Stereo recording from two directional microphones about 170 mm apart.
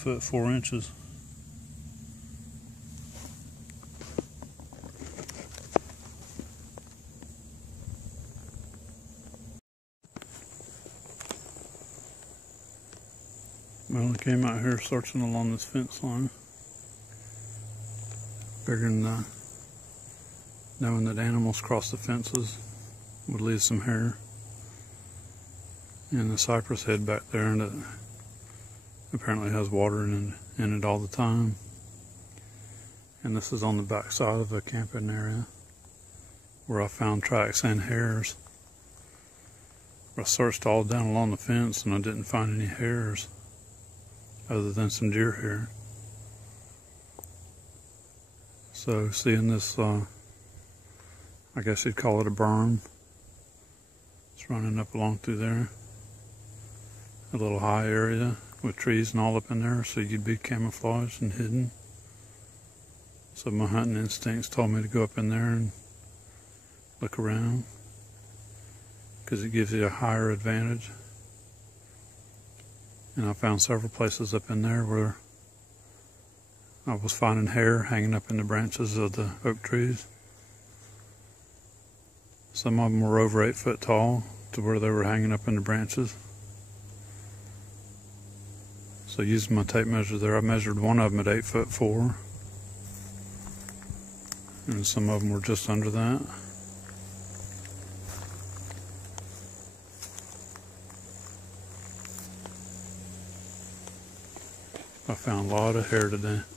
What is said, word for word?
foot four inches. Well, I came out here searching along this fence line, figuring uh, knowing that animals cross the fences would leave some hair. And the cypress head back there, and it apparently has water in it, in it all the time. And this is on the back side of a camping area where I found tracks and hairs. I searched all down along the fence and I didn't find any hairs other than some deer hair. So seeing this, uh, I guess you'd call it a berm. It's running up along through there. A little high area with trees and all up in there, so you'd be camouflaged and hidden. So my hunting instincts told me to go up in there and look around, because it gives you a higher advantage. And I found several places up in there where I was finding hair hanging up in the branches of the oak trees. Some of them were over eight foot tall to where they were hanging up in the branches. So using my tape measure there, I measured one of them at eight foot four. And some of them were just under that. I found a lot of hair today.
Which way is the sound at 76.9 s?
10° right (ahead or behind).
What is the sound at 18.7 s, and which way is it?
Speech, 15° right (ahead or behind).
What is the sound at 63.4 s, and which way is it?
Speech, centre (ahead or behind).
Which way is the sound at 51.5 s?
15° right (ahead or behind).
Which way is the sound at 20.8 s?
10° right (ahead or behind).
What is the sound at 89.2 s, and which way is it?
Speech, 5° right (ahead or behind).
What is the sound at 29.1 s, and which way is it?
Speech, centre (ahead or behind).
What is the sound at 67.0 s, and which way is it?
Speech, centre (ahead or behind).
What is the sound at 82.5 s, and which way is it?
Speech, 5° right (ahead or behind).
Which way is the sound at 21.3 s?
10° right (ahead or behind).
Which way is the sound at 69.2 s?
Centre (ahead or behind).